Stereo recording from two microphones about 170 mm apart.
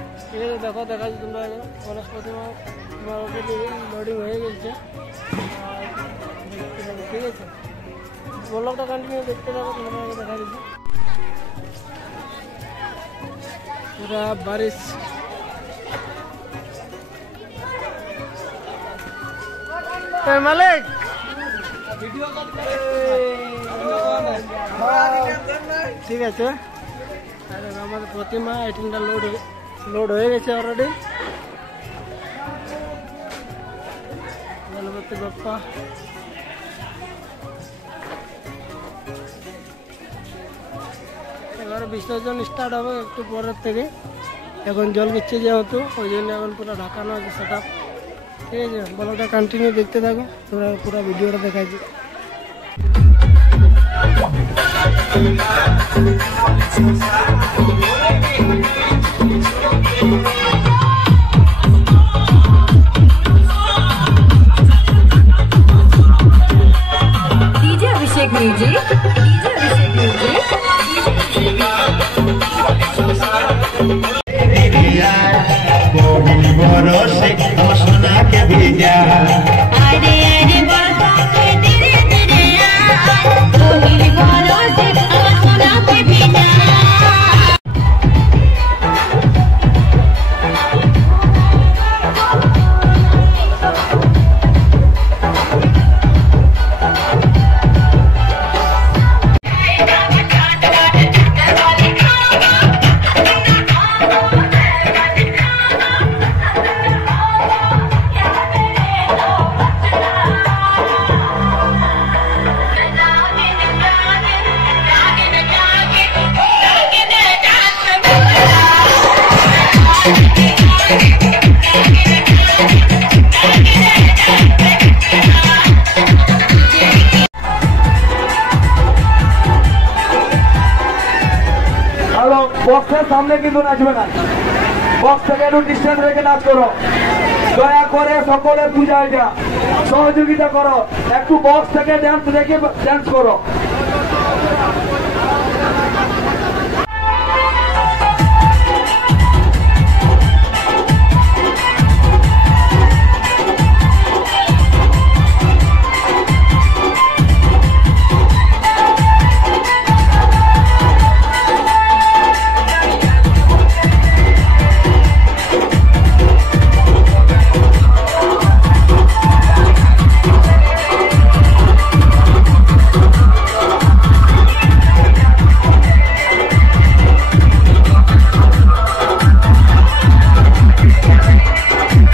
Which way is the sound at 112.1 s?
90° right.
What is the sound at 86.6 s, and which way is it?
Music, 30° right (ahead or behind).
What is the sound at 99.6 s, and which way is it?
Music, 60° right (ahead or behind).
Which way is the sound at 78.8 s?
45° right (ahead or behind).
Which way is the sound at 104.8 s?
85° right.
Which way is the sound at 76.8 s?
45° right (ahead or behind).